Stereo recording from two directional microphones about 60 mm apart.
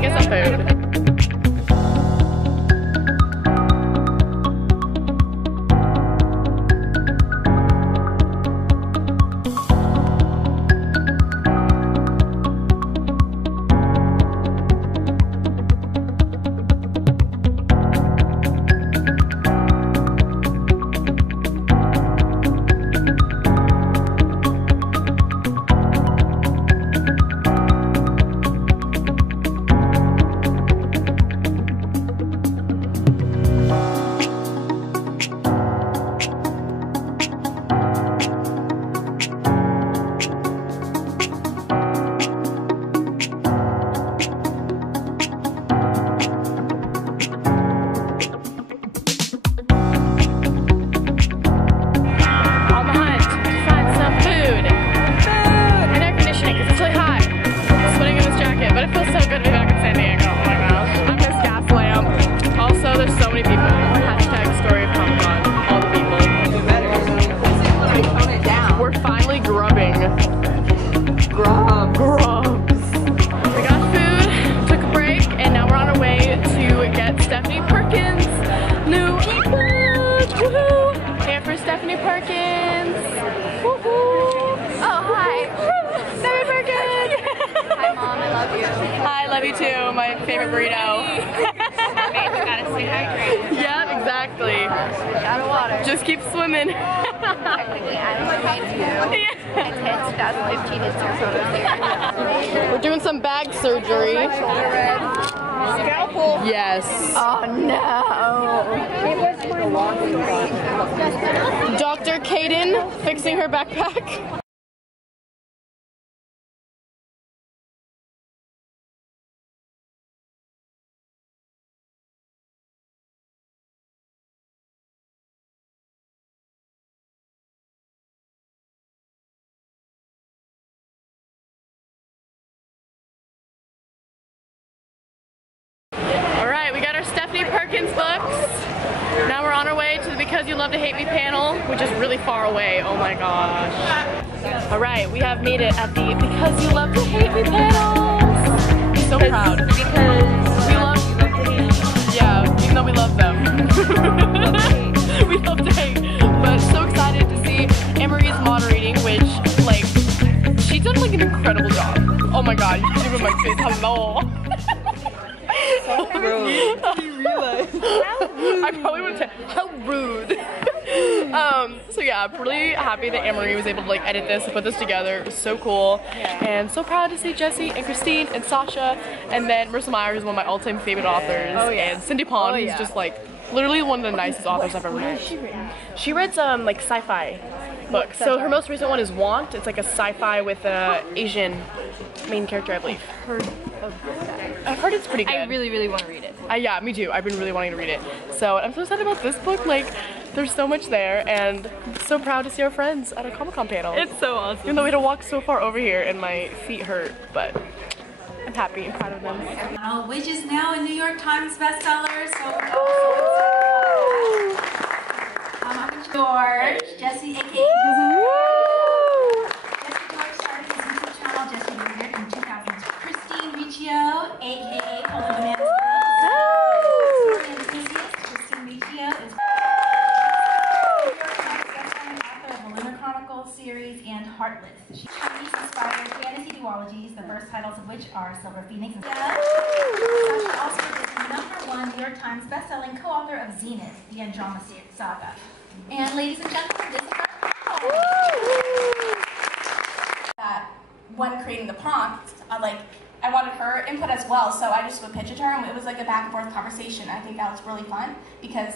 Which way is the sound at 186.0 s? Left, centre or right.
Centre.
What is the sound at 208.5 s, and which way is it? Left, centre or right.
A woman's voice, centre.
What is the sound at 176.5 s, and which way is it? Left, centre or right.
A woman's voice, centre.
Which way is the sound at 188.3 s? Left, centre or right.
Centre.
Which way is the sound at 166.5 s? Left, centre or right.
Centre.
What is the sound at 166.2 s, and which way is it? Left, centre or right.
Chatter, left.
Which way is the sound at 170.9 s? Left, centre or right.
Centre.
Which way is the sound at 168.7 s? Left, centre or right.
Centre.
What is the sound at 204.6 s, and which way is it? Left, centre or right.
A woman's voice, centre.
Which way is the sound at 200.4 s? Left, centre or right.
Centre.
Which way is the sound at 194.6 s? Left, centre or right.
Right.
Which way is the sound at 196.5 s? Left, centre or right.
Centre.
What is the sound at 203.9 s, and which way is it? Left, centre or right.
Speech, centre.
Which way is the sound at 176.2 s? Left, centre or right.
Centre.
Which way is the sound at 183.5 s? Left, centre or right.
Centre.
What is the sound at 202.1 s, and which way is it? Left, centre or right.
A woman's voice, centre.